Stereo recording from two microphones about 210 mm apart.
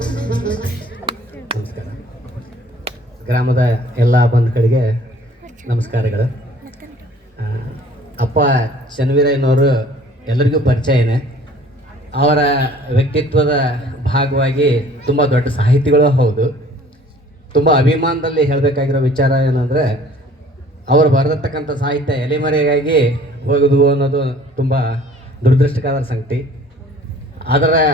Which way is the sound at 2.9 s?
30° right (ahead or behind).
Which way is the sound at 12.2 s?
25° left (ahead or behind).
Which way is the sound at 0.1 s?
20° left (ahead or behind).